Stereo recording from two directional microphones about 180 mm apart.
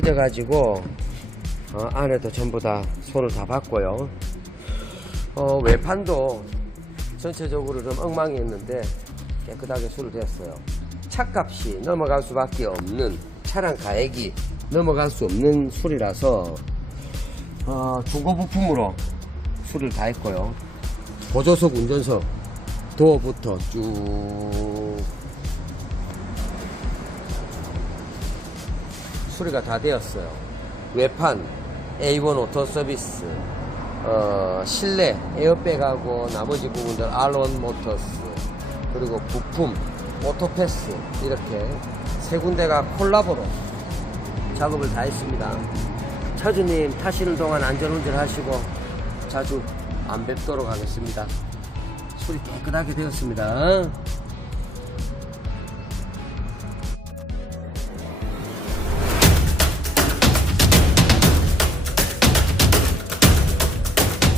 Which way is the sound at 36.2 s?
Centre (ahead or behind).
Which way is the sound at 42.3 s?
15° right (ahead or behind).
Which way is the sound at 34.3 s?
20° right (ahead or behind).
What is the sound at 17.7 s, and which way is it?
Speech, 5° right (ahead or behind).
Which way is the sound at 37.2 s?
15° right (ahead or behind).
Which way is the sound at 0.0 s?
25° right (ahead or behind).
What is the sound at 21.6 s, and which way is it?
Speech, 30° right (ahead or behind).